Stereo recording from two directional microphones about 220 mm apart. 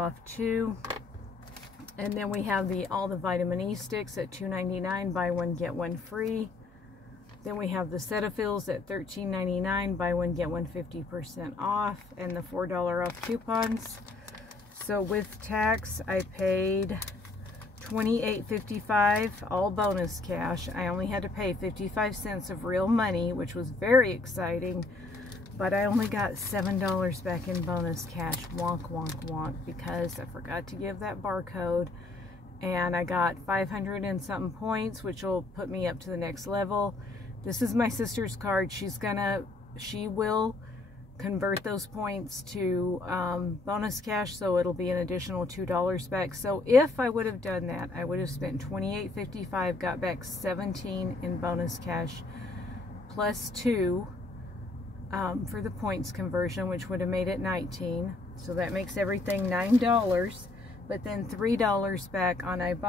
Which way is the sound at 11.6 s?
10° right (ahead or behind).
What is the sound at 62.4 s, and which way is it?
Speech, 15° right (ahead or behind).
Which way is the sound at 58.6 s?
Centre (ahead or behind).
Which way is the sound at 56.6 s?
5° right (ahead or behind).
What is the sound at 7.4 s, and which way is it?
Speech, centre (ahead or behind).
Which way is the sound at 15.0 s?
Centre (ahead or behind).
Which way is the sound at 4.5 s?
10° right (ahead or behind).